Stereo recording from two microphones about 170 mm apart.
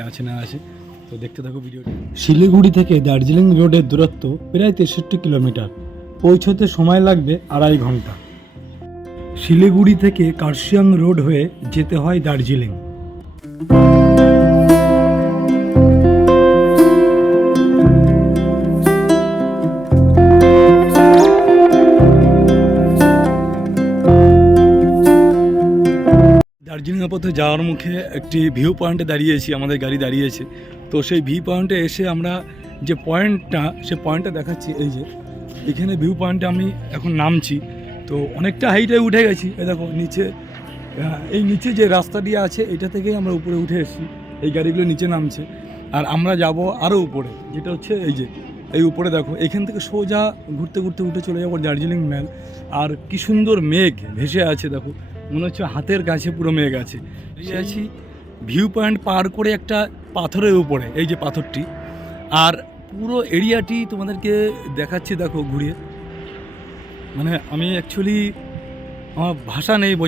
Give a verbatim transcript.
আছে না আছে, তো দেখতে থাকো ভিডিওটি। শিলিগুড়ি থেকে দার্জিলিং রোডের দূরত্ব প্রায় তেষট্টি কিলোমিটার, পৌঁছতে সময় লাগবে আড়াই ঘন্টা। শিলিগুড়ি থেকে কার্শিয়াং রোড হয়ে যেতে হয় দার্জিলিং। দার্জিলিং পথে যাওয়ার মুখে একটি ভিউ পয়েন্টে দাঁড়িয়েছি, আমাদের গাড়ি দাঁড়িয়েছে। তো সেই ভিউ পয়েন্টে এসে আমরা যে পয়েন্টটা, সে পয়েন্টটা দেখাচ্ছি। এই যে এখানে ভিউ পয়েন্টে আমি এখন নামছি, তো অনেকটা হাইটে উঠে গেছি। এই দেখো নিচে, এই নিচে যে রাস্তা দিয়ে আছে এটা থেকেই আমরা উপরে উঠে এসেছি। এই গাড়িগুলো নিচে নামছে আর আমরা যাব আরও উপরে, যেটা হচ্ছে এই যে এই উপরে দেখো, এখান থেকে সোজা ঘুরতে ঘুরতে উঠে চলে যাবো দার্জিলিং ম্যাল। আর কি সুন্দর মেঘ ভেসে আছে, দেখো মনে হচ্ছে হাতের কাছে পুরো মেঘ আছে। এই আছি ভিউ পয়েন্ট পার করে একটা পাথরের উপরে, এই যে পাথরটি, আর পুরো এরিয়াটি তোমাদেরকে দেখাচ্ছি। দেখো ঘুরিয়ে, মানে আমি অ্যাকচুয়ালি আমার ভাষা নেই।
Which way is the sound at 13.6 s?
Centre (ahead or behind).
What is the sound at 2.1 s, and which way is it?
A man's voice, 30° right (ahead or behind).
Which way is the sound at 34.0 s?
15° right (ahead or behind).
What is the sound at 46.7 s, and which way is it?
A man's voice, 20° right (ahead or behind).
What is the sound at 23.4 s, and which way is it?
Music, centre (ahead or behind).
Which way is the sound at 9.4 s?
10° right (ahead or behind).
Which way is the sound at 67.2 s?
10° right (ahead or behind).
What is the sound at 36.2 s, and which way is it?
Speech, centre (ahead or behind).